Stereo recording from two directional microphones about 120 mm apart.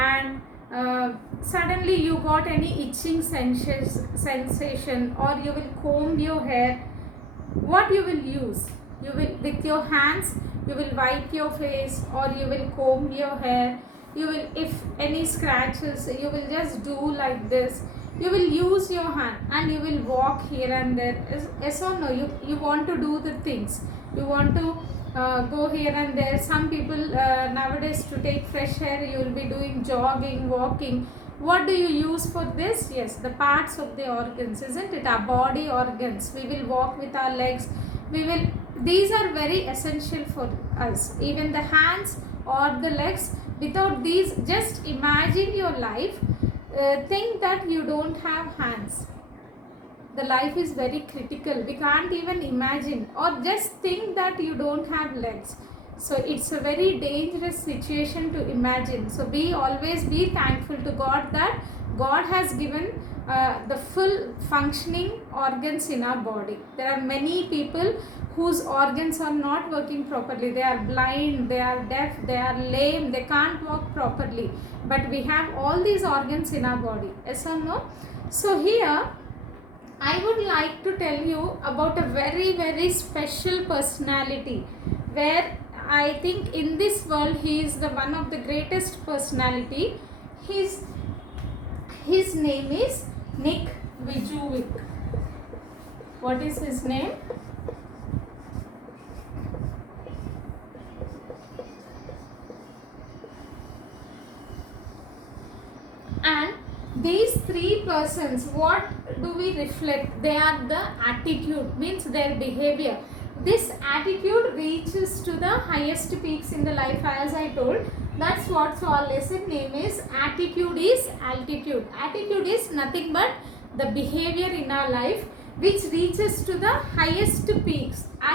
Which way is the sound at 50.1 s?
30° right (ahead or behind).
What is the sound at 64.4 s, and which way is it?
A woman's voice, 30° right (ahead or behind).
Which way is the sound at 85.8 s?
35° right (ahead or behind).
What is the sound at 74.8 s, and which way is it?
A woman's voice, 30° right (ahead or behind).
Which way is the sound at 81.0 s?
30° right (ahead or behind).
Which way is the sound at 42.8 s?
25° right (ahead or behind).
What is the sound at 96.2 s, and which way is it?
A woman's voice, 15° right (ahead or behind).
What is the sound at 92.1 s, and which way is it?
A woman's voice, 20° right (ahead or behind).